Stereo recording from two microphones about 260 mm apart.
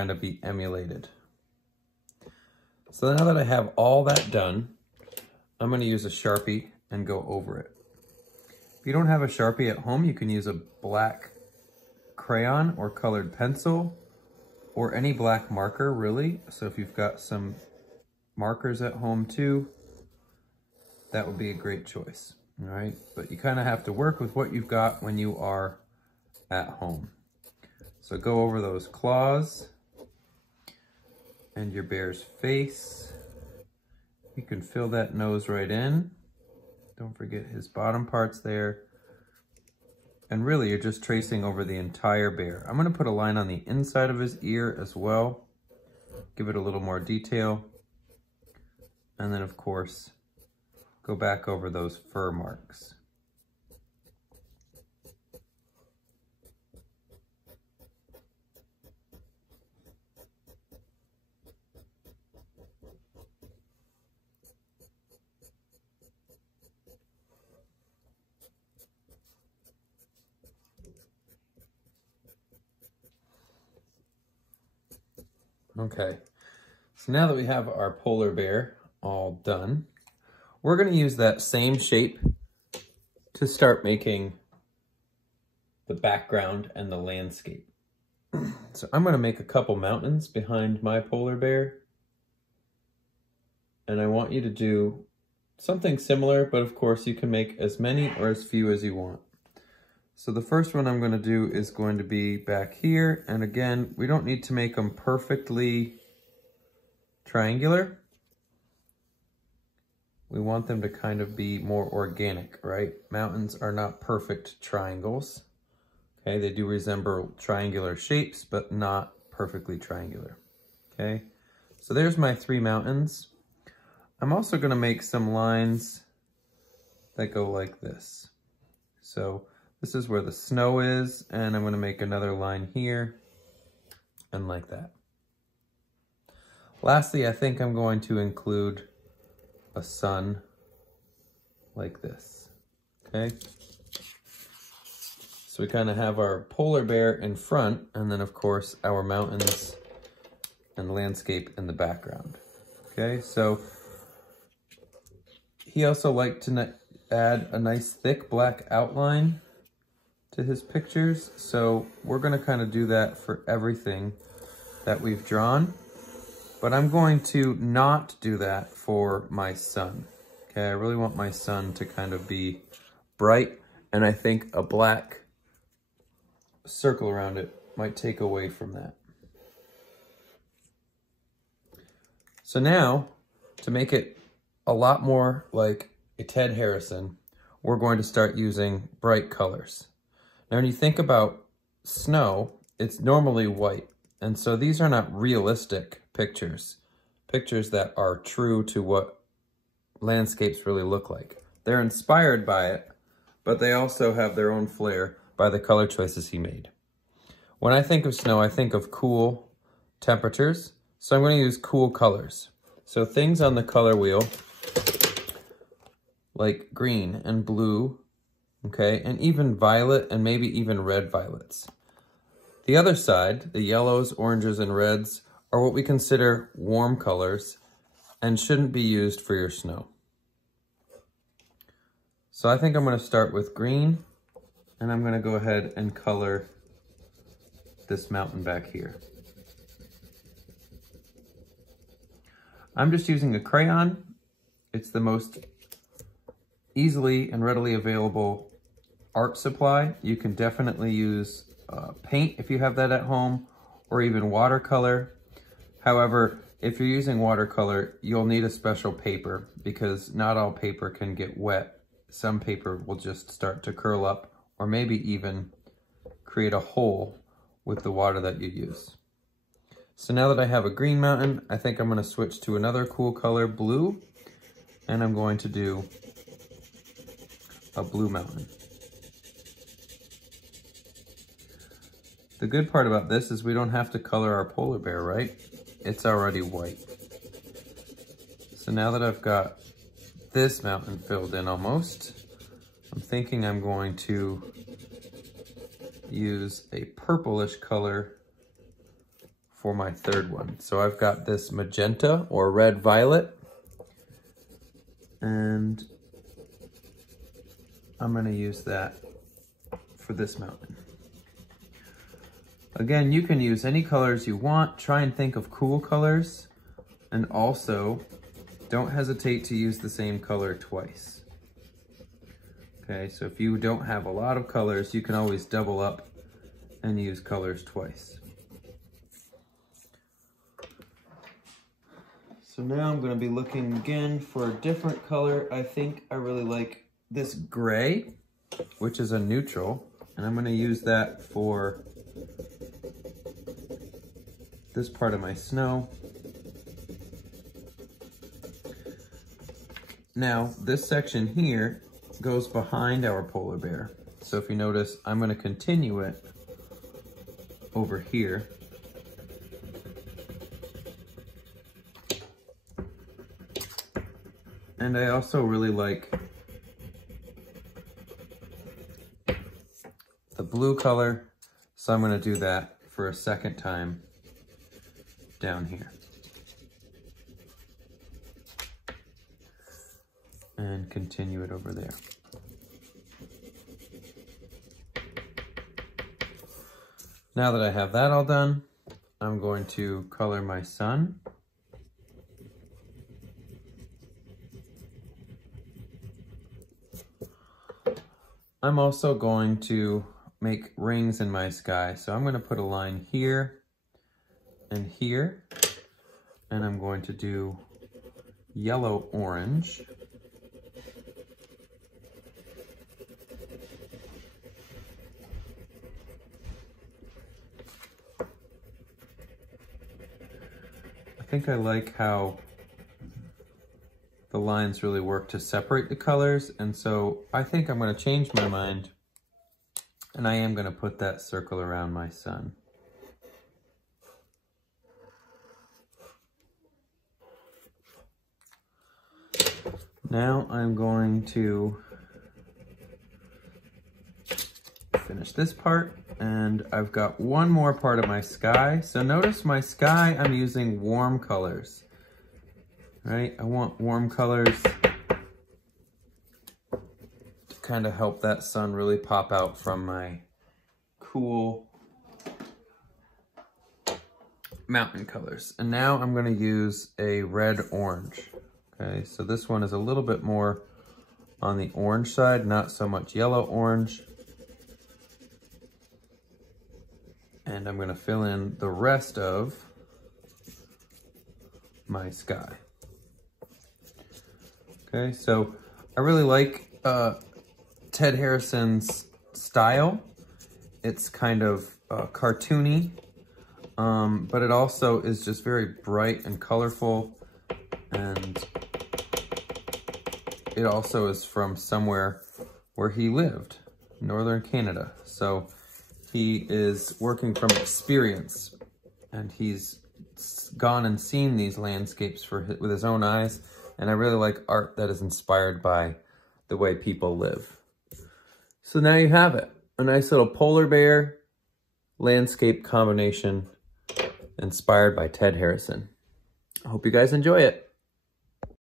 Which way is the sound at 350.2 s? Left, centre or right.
Centre.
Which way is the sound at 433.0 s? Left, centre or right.
Centre.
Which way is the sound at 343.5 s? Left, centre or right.
Centre.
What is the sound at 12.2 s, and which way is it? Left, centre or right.
Speech, centre.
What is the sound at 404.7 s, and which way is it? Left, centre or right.
Speech, centre.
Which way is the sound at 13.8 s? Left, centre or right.
Centre.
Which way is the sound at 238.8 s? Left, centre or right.
Centre.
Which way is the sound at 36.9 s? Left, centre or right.
Centre.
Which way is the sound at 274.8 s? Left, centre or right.
Centre.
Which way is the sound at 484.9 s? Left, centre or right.
Centre.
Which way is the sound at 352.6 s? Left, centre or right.
Centre.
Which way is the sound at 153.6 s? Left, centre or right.
Right.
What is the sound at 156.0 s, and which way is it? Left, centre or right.
Speech, left.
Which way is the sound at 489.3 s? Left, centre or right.
Centre.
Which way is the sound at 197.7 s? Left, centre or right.
Left.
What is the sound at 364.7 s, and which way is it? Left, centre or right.
Speech, centre.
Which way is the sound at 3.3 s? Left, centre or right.
Left.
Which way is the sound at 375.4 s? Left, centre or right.
Centre.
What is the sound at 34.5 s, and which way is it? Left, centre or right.
Speech, centre.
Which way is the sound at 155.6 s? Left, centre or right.
Left.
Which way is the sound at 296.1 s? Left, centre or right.
Centre.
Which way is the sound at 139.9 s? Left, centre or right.
Centre.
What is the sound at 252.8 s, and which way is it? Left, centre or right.
Speech, centre.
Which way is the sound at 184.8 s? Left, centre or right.
Centre.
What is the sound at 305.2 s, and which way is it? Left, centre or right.
Speech, centre.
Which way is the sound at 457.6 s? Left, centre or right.
Centre.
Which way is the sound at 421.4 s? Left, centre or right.
Centre.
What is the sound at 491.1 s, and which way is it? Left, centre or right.
Speech, centre.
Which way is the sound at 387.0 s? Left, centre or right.
Centre.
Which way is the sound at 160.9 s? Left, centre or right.
Centre.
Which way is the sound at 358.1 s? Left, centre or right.
Centre.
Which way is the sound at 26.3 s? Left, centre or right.
Centre.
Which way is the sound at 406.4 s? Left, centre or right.
Centre.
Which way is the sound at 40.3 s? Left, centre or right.
Centre.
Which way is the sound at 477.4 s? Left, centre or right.
Centre.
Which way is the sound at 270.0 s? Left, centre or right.
Centre.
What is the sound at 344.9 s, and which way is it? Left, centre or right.
Speech, centre.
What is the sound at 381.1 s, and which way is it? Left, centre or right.
Speech, centre.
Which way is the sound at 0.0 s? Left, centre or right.
Centre.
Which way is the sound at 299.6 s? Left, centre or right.
Centre.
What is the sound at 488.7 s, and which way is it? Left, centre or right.
Speech, centre.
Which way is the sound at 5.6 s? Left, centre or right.
Left.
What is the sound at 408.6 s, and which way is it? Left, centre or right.
Speech, centre.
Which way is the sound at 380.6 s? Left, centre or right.
Centre.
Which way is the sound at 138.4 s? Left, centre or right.
Centre.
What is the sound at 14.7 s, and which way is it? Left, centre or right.
Speech, centre.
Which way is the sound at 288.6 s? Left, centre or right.
Centre.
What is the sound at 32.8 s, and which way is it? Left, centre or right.
Speech, centre.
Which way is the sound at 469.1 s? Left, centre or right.
Centre.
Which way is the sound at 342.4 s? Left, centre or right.
Right.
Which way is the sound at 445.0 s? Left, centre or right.
Centre.